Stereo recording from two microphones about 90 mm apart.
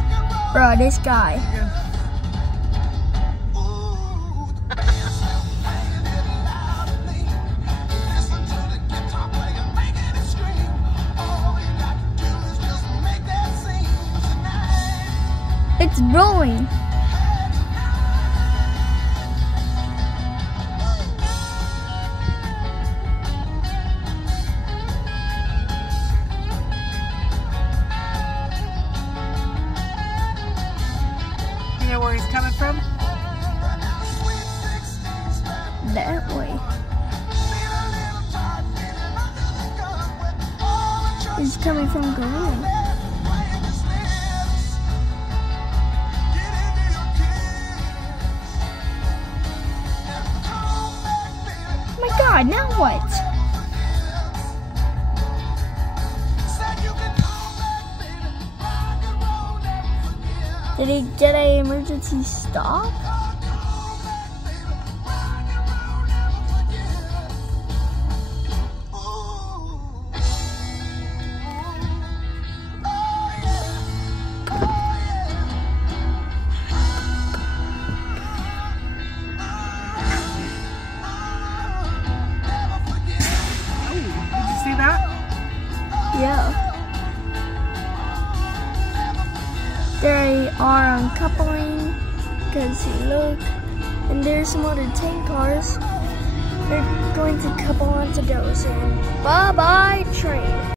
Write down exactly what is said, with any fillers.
Bro, this guy. It's rolling. You know where he's coming from? That way. He's coming from Gorilla. God, now what? Did he get an emergency stop? Yeah. They are uncoupling because see, look, and there's some other tank cars. They're going to couple on together soon. Bye bye, train.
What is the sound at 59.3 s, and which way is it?
Music, 5° left (ahead or behind).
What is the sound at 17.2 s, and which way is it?
Music, 10° right (ahead or behind).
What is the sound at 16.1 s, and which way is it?
Speech, 15° right (ahead or behind).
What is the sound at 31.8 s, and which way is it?
Music, centre (ahead or behind).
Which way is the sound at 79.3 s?
Centre (ahead or behind).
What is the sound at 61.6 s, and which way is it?
Music, 10° left (ahead or behind).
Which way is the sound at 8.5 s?
10° right (ahead or behind).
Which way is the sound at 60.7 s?
70° right (ahead or behind).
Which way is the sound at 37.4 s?
Centre (ahead or behind).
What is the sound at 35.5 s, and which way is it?
Music, centre (ahead or behind).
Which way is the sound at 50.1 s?
5° right (ahead or behind).